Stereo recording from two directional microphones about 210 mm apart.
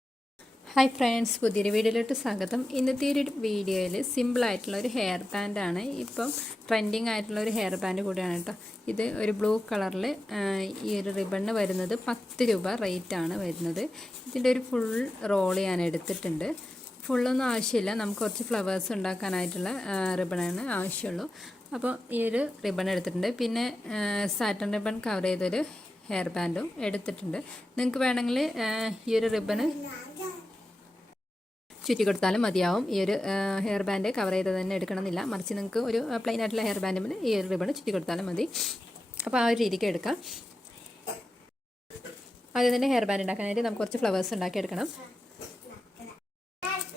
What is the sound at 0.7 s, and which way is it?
A woman's voice, centre (ahead or behind).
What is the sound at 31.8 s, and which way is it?
Speech, centre (ahead or behind).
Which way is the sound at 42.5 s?
Centre (ahead or behind).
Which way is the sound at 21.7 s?
5° right (ahead or behind).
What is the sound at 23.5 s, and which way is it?
Speech, centre (ahead or behind).